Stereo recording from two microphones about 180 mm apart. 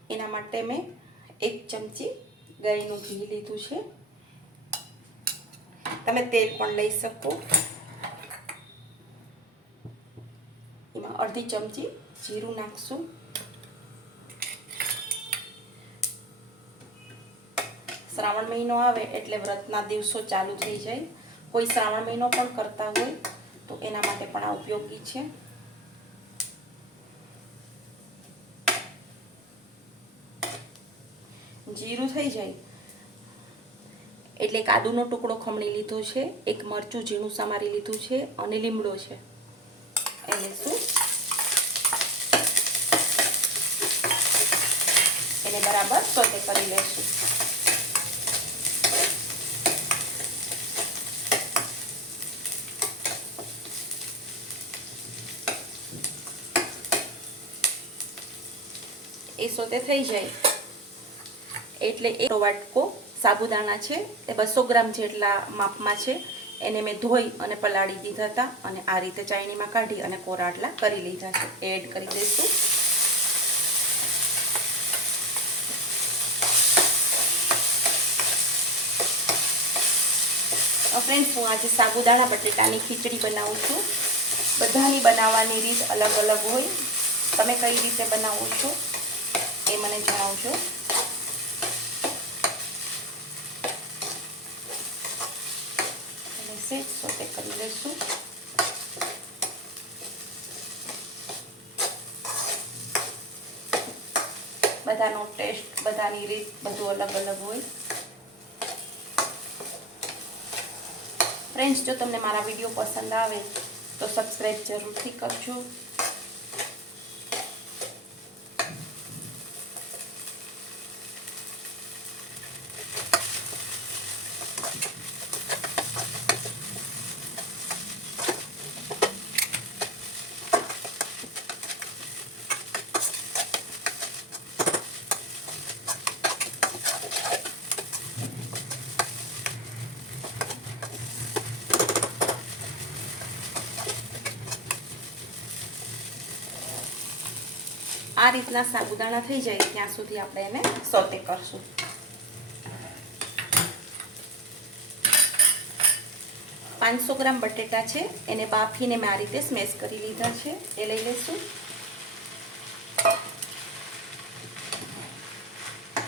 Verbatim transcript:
એના માટે મેં એક ચમચી ગાયનું ઘી લીધું છે. તમે તેલ પણ લઈ શકો. એમાં અડધી ચમચી જીરું નાખશું. શ્રાવણ મહિનો આવે એટલે વ્રતના દિવસો ચાલુ થઈ જાય. કોઈ શ્રાવણ મહિનો પણ કરતા હોય તો એના માટે પણ આ ઉપયોગી છે. જીરું થઈ જાય એટલે એક આદુનો ટુકડો ખમણી લીધો છે, એક મરચું ઝીણું સમારી લીધું છે અને લીમડો છે. એને શું એને બરાબર સોતે કરી લેશું. એ સોતે થઈ જાય એટલે એક વાટકો સાબુદાણા છે એ બસો ગ્રામ જેટલા માપમાં છે. એને મેં ધોઈ અને પલાળી દીધા હતા અને આ રીતે ચાળણીમાં કાઢી અને કોરા આટલા કરી લીધા છે. એડ કરી દઈશું. ફ્રેન્ડ્સ, હું આજે સાબુદાણા બટેટાની ખીચડી બનાવું છું. બધાની બનાવવાની રીત અલગ અલગ હોય. તમે કઈ રીતે બનાવો છો એ મને જણાવજો. સેજ સોતે કરી લઈશું. બધાનો ટેસ્ટ, બધાની રીત બધું અલગ અલગ હોય. ફ્રેન્ડ્સ, જો તમને મારા વિડીયો પસંદ આવે તો સબસ્ક્રાઈબ જરૂરથી કરજો. આ રીતના સાબુદાણા થઈ જાય ત્યાં સુધી આપણે એને સોતે કરશું. પાંચસો ગ્રામ બટેટા છે એને બાફીને મેં આ રીતે સ્મેશ કરી લીધા છે. એ લઈ લઈશું.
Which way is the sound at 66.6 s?
20° right (ahead or behind).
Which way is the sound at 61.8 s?
25° right (ahead or behind).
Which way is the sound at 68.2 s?
20° right (ahead or behind).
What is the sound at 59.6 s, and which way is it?
A woman's voice, 30° right (ahead or behind).